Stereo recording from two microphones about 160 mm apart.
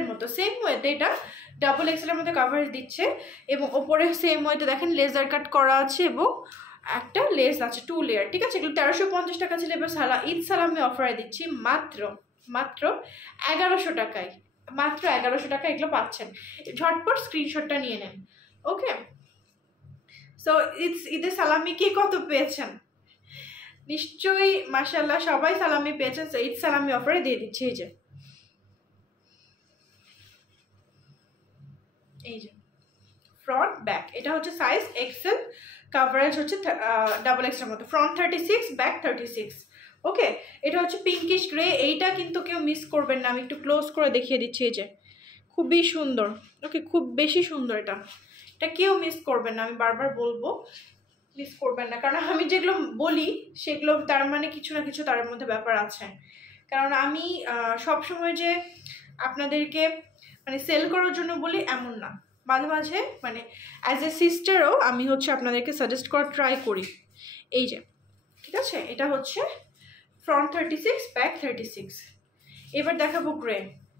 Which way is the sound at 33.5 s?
10° right (ahead or behind).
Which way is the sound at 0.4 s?
10° right (ahead or behind).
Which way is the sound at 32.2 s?
10° right (ahead or behind).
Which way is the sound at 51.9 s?
10° right (ahead or behind).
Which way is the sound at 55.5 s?
10° right (ahead or behind).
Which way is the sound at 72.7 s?
10° right (ahead or behind).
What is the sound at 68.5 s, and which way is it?
A woman's voice, 15° right (ahead or behind).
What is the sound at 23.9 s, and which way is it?
A woman's voice, 10° right (ahead or behind).